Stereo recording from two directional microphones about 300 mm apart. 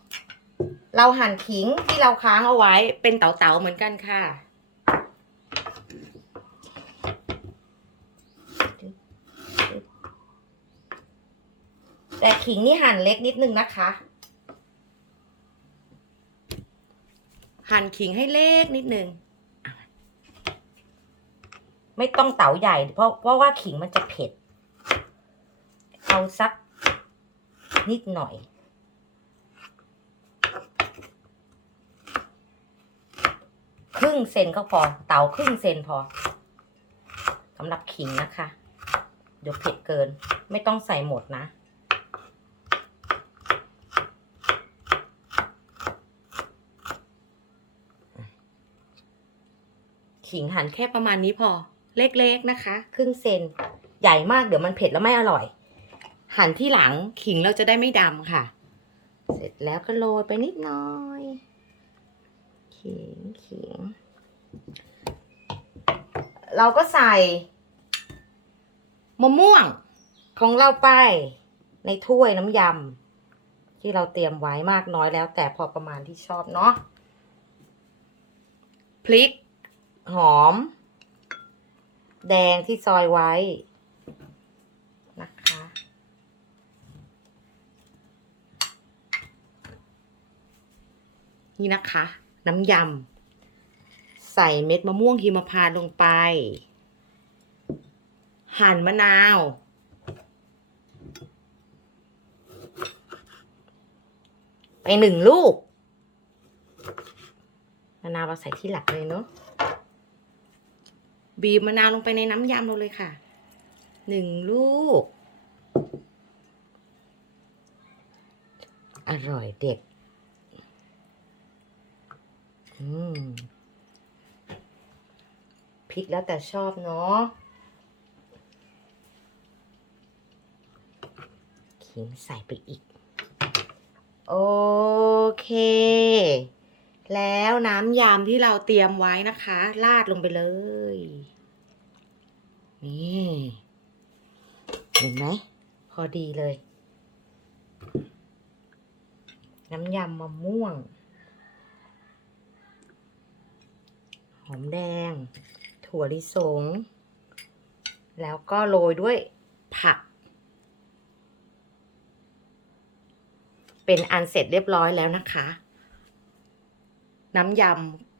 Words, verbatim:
เราหั่นขิงที่เราค้างเอาไว้เป็นเต๋าๆเหมือนกันค่ะแต่ขิงนี่หั่นเล็กนิดนึงนะคะหั่นขิงให้เล็กนิดนึงไม่ต้องเต๋าใหญ่เพราะเพราะว่าขิงมันจะเผ็ดเอาสักนิดหน่อยครึ่งเซนก็พอเต๋าครึ่งเซนพอสำหรับขิงนะคะเดี๋ยวเผ็ดเกินไม่ต้องใส่หมดนะขิงหั่นแค่ประมาณนี้พอเล็กๆนะคะครึ่งเซนใหญ่มากเดี๋ยวมันเผ็ดแล้วไม่อร่อยหั่นที่หลังขิงเราจะได้ไม่ดำค่ะเสร็จแล้วก็โรยไปนิดหน่อยขิงขิงเราก็ใส่มะม่วงของเราไปในถ้วยน้ำยำที่เราเตรียมไว้มากน้อยแล้วแต่พอประมาณที่ชอบเนาะพริกหอมแดงที่ซอยไว้นะคะนี่นะคะน้ำยำใส่เม็ดมะม่วงหิมพานต์ลงไปหั่นมะนาวไปหนึ่งลูกมะนาวเราใส่ที่หลักเลยเนาะบีบมะนาวลงไปในน้ำยำเราเลยค่ะหนึ่งลูกอร่อยเด็ดอืมพริกแล้วแต่ชอบเนาะขิงใส่ไปอีกโอเคแล้วน้ำยำที่เราเตรียมไว้นะคะราดลงไปเลยนี่เห็นไหมพอดีเลยน้ำยำมะม่วงหอมแดงถั่วลิสงแล้วก็โรยด้วยผักเป็นอันเสร็จเรียบร้อยแล้วนะคะน้ำย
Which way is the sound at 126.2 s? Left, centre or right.
Centre.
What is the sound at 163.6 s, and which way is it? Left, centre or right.
Speech, centre.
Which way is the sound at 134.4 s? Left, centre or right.
Centre.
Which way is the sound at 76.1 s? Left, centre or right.
Centre.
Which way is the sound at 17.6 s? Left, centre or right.
Right.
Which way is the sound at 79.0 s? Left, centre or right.
Right.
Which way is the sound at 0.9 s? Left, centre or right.
Centre.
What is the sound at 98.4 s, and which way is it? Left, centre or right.
A woman's voice, right.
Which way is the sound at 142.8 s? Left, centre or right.
Right.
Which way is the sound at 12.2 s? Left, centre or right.
Right.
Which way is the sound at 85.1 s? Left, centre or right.
Centre.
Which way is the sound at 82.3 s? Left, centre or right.
Centre.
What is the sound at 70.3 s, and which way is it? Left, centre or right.
Speech, centre.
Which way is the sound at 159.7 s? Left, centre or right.
Right.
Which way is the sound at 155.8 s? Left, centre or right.
Centre.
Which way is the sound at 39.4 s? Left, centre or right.
Centre.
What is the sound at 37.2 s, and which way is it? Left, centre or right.
Chopping, centre.